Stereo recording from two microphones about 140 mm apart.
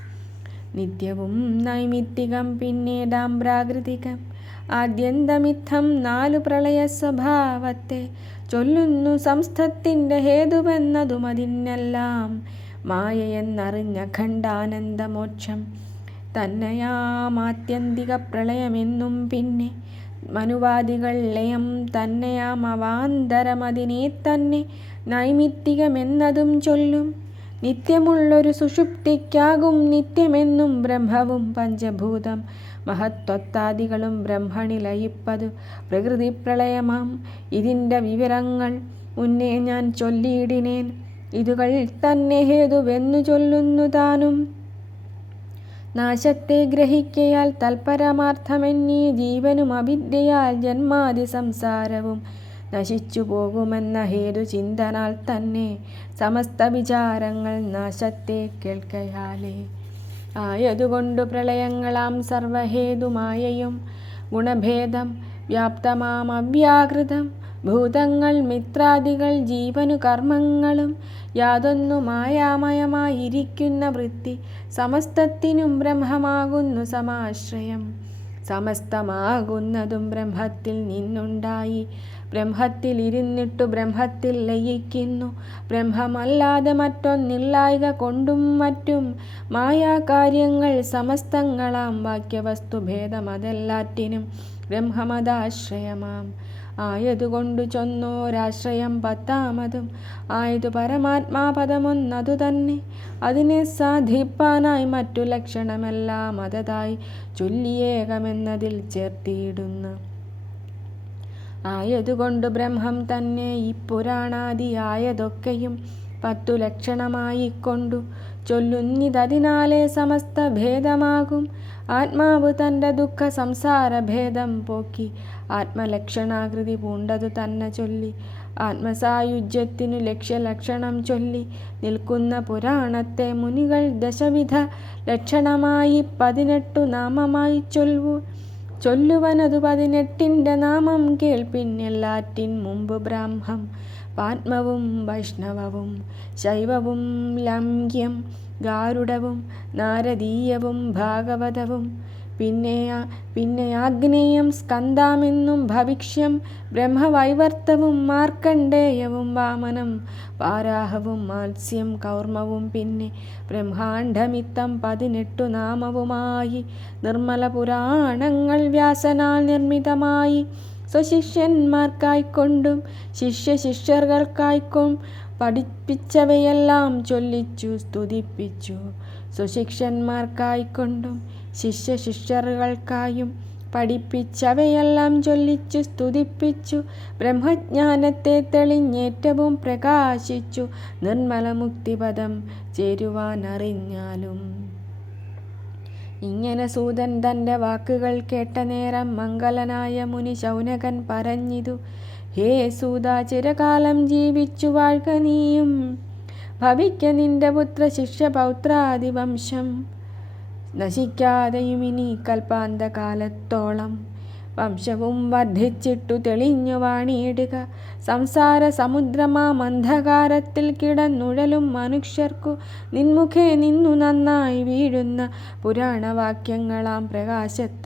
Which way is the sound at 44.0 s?
25° right (ahead or behind).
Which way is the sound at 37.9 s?
Centre (ahead or behind).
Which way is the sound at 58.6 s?
25° right (ahead or behind).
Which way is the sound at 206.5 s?
Centre (ahead or behind).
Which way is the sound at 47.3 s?
Centre (ahead or behind).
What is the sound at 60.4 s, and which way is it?
Music, 5° right (ahead or behind).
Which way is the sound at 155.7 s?
5° left (ahead or behind).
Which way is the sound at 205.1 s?
Centre (ahead or behind).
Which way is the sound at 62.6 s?
35° right (ahead or behind).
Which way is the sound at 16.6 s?
Centre (ahead or behind).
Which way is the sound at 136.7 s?
10° left (ahead or behind).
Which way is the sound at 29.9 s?
30° right (ahead or behind).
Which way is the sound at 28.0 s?
10° right (ahead or behind).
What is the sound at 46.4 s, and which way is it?
Music, centre (ahead or behind).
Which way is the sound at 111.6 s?
10° left (ahead or behind).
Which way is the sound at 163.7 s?
5° left (ahead or behind).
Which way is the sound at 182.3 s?
5° left (ahead or behind).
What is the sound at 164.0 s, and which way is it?
A woman's voice, 5° left (ahead or behind).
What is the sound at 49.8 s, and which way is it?
A woman's voice, 30° right (ahead or behind).